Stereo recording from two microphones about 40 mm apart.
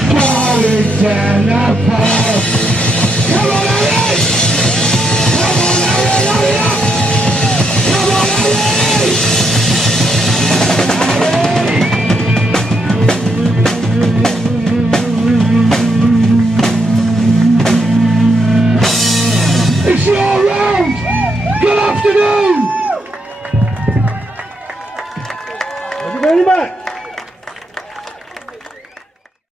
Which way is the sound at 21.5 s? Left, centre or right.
Right.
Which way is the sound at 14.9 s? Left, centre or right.
Centre.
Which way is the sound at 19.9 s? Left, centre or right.
Right.